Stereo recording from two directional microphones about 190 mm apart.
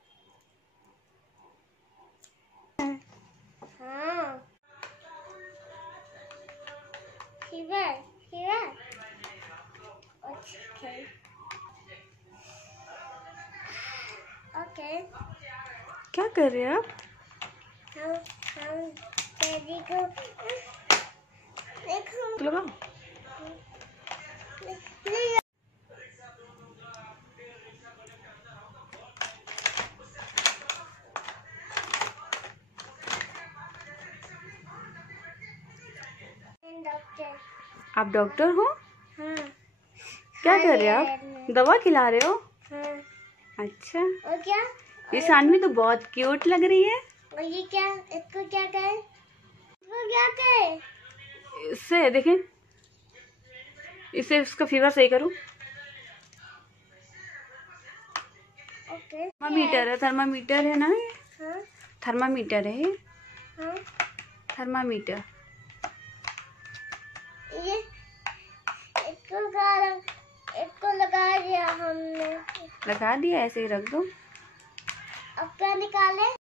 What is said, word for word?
हाँ Here, here. Okay. Okay. क्या कर रहे हैं आप? हम हम टेडी को देखो। लगाओ। आप डॉक्टर हो? हाँ। क्या कर रहे हो आप? दवा खिला रहे हो? हाँ। अच्छा। और क्या? ये सानवी तो बहुत क्यूट लग रही है। और ये क्या? इसको क्या कहे? इसको क्या कहे? इससे देखें, इससे इसका फीवर सही करूं। ओके। थर्मामीटर है, थर्मामीटर है ना ये? हाँ। थर्मामीटर है ये? हाँ। थर्मामीटर। ये इसको इसको लगा दिया हमने। लगा दिया, ऐसे ही रख दो। अब क्या निकाले?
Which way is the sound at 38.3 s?
15° left (ahead or behind).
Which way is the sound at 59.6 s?
10° left (ahead or behind).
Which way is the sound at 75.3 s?
15° right (ahead or behind).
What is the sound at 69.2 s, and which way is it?
Child singing, 15° right (ahead or behind).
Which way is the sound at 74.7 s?
10° left (ahead or behind).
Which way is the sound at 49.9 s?
15° right (ahead or behind).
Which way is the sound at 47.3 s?
10° right (ahead or behind).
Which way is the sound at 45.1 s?
10° left (ahead or behind).